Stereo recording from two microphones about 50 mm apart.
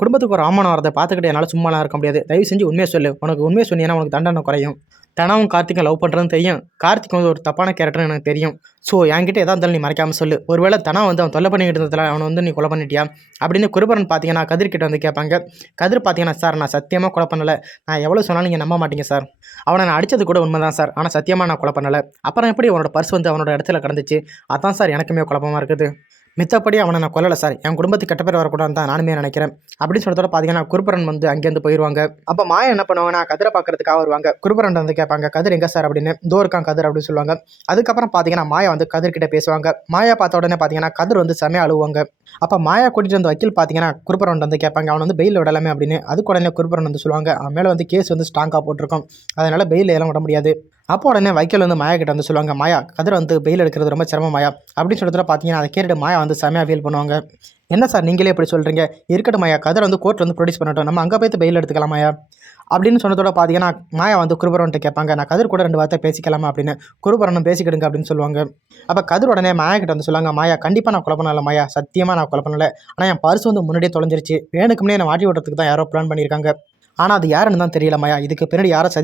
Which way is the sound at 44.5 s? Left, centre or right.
Right.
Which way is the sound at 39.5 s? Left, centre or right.
Right.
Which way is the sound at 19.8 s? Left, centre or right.
Right.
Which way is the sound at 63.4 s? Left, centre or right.
Right.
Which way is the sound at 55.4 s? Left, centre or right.
Right.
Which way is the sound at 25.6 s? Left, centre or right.
Right.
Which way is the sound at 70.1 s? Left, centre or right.
Right.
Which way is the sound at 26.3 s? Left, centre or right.
Right.